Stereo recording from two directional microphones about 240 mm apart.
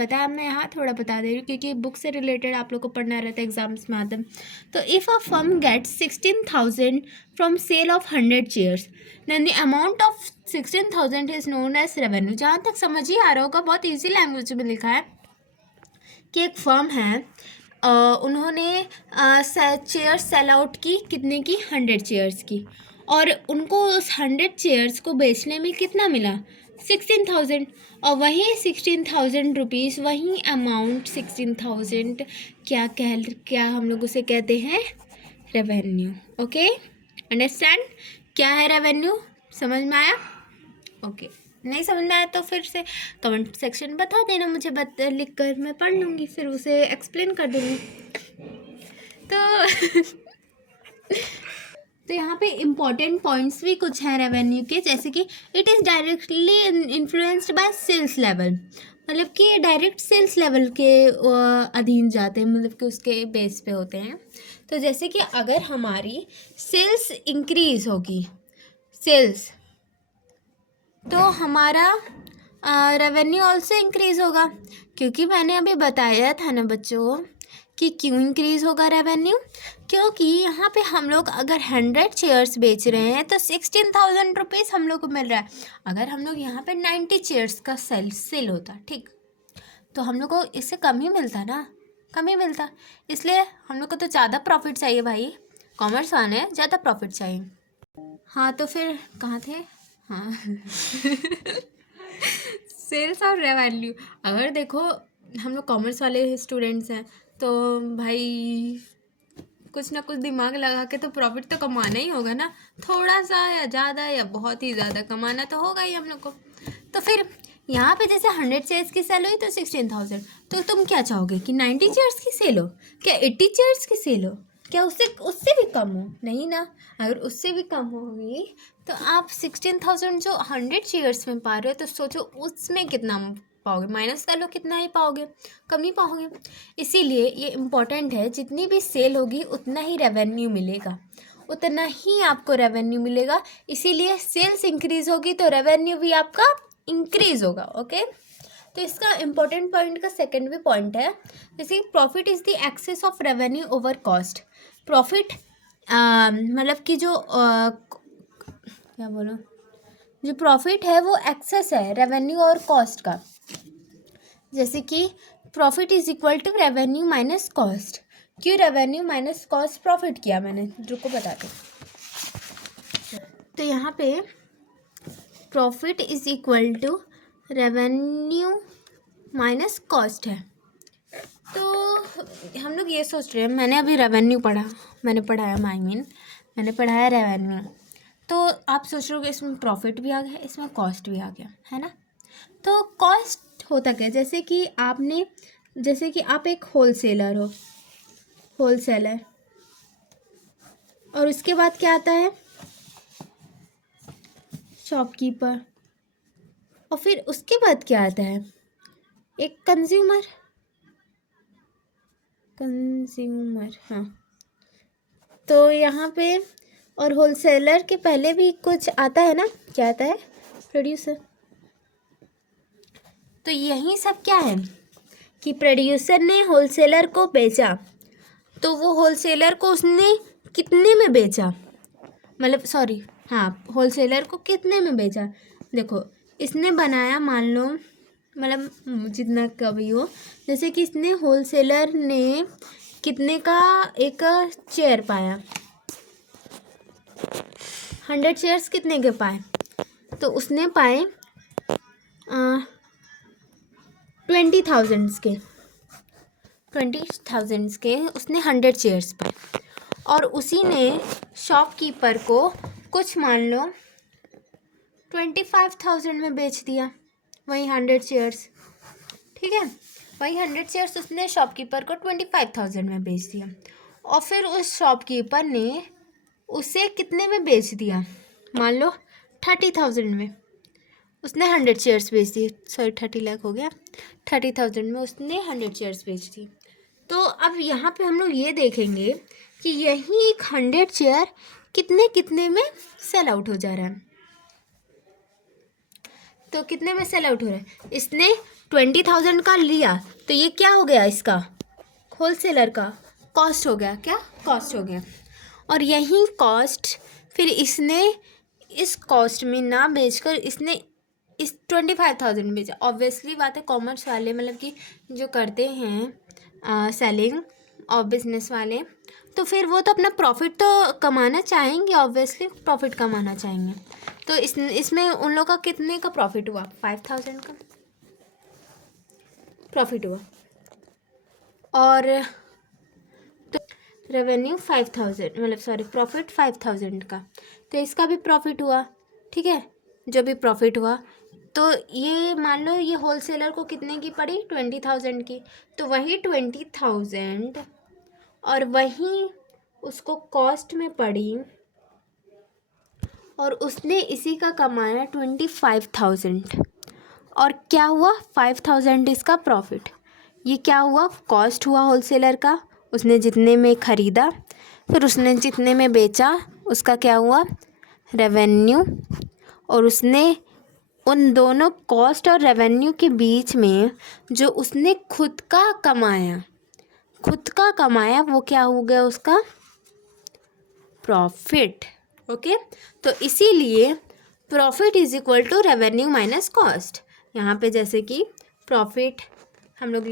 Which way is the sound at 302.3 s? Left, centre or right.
Left.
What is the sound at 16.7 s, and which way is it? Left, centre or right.
A woman's voice, left.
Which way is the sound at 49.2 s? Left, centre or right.
Left.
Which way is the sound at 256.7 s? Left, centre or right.
Left.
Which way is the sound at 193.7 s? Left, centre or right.
Left.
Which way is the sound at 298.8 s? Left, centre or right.
Left.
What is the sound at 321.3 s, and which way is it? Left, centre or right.
A woman's voice, left.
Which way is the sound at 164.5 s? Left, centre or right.
Left.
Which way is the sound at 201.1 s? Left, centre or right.
Left.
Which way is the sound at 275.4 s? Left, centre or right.
Left.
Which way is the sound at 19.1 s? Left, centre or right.
Left.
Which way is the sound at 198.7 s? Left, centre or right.
Left.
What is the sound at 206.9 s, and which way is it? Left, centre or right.
Speech, left.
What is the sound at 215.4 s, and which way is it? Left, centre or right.
Speech, left.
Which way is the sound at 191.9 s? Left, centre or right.
Left.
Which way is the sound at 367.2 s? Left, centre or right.
Left.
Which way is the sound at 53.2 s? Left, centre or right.
Left.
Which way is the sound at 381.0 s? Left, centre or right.
Left.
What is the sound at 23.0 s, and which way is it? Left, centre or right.
A woman's voice, left.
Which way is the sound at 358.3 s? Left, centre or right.
Left.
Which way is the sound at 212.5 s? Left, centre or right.
Left.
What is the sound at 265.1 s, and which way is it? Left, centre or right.
A woman's voice, left.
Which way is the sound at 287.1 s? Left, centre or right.
Left.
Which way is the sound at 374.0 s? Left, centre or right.
Left.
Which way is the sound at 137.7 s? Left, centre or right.
Left.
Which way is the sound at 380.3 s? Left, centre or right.
Left.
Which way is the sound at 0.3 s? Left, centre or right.
Left.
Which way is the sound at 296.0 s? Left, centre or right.
Left.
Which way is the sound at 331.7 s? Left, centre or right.
Left.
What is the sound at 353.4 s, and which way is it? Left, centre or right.
A woman's voice, left.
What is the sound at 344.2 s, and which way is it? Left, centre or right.
A woman's voice, left.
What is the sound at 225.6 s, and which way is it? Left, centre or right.
A woman's voice, left.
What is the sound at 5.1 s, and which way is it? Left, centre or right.
A woman's voice, left.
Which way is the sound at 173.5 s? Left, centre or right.
Left.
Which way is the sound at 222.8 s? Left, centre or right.
Left.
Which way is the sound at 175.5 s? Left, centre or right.
Left.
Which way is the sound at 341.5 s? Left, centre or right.
Left.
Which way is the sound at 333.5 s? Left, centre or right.
Left.